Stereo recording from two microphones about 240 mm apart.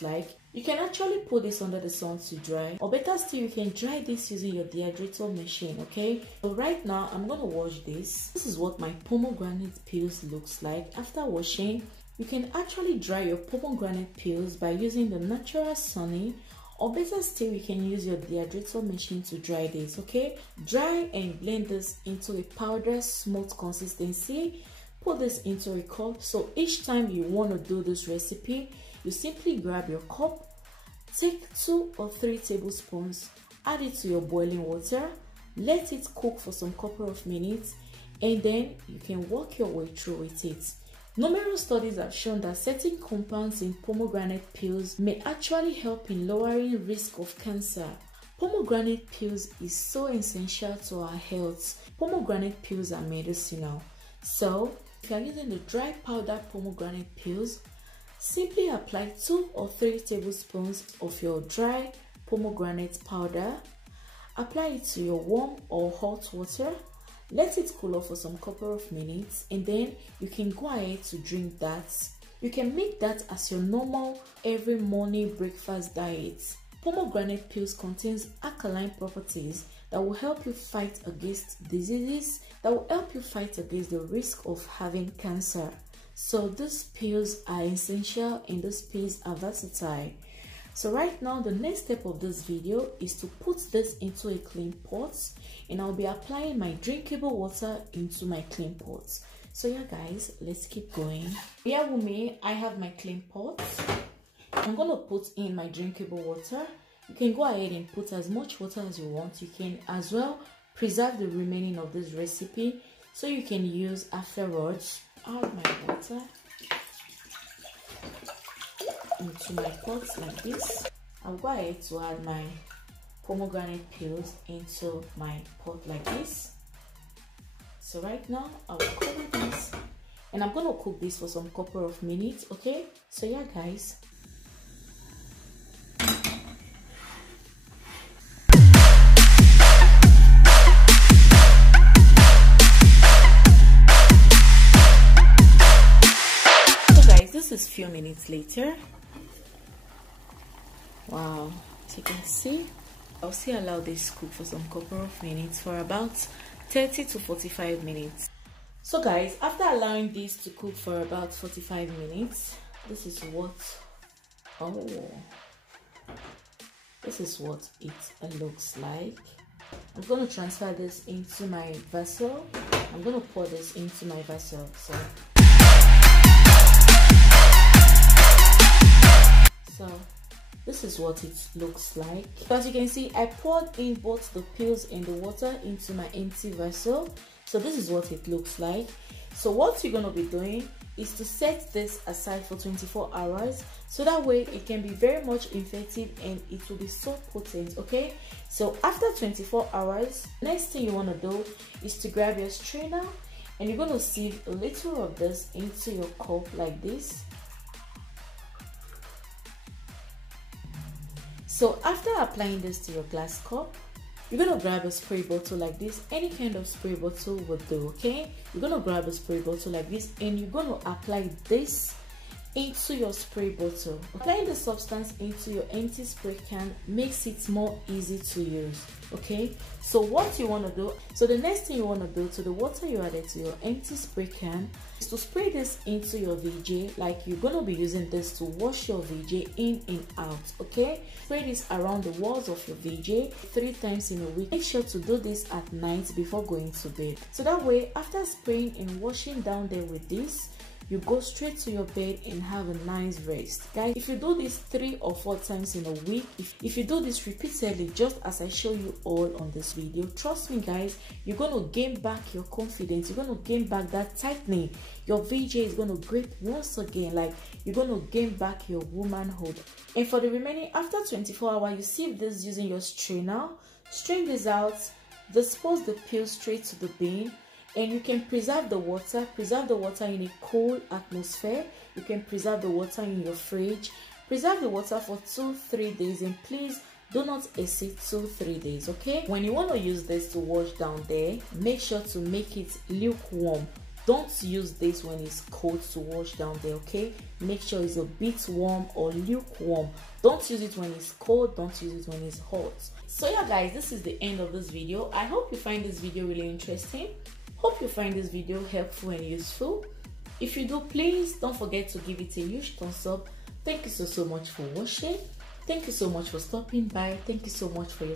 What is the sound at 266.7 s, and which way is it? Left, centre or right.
A woman's voice, centre.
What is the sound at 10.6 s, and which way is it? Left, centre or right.
A woman's voice, centre.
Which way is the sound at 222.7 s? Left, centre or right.
Centre.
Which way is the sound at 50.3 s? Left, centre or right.
Centre.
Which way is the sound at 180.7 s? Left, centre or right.
Centre.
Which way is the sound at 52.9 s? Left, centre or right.
Centre.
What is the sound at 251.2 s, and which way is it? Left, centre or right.
A woman's voice, centre.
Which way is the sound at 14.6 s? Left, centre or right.
Right.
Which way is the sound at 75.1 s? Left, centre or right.
Centre.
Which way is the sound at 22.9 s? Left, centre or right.
Centre.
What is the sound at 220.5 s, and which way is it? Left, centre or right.
Speech, centre.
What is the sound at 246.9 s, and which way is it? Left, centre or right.
Speech, centre.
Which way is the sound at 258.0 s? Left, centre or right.
Centre.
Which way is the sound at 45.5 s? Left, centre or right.
Centre.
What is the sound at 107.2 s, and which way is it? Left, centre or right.
A woman's voice, right.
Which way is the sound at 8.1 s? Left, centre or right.
Centre.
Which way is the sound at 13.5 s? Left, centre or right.
Centre.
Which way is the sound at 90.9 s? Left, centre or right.
Centre.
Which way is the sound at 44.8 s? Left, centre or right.
Centre.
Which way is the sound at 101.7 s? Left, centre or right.
Right.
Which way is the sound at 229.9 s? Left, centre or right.
Centre.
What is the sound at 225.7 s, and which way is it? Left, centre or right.
Speech, centre.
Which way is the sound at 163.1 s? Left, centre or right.
Centre.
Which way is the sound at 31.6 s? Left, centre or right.
Centre.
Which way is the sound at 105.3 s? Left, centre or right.
Centre.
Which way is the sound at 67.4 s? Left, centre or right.
Centre.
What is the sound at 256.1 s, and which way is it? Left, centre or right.
Speech, centre.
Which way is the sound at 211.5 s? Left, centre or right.
Centre.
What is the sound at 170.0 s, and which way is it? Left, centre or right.
Speech, centre.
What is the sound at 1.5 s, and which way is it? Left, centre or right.
A woman's voice, right.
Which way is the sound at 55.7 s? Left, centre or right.
Right.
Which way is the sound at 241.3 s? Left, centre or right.
Centre.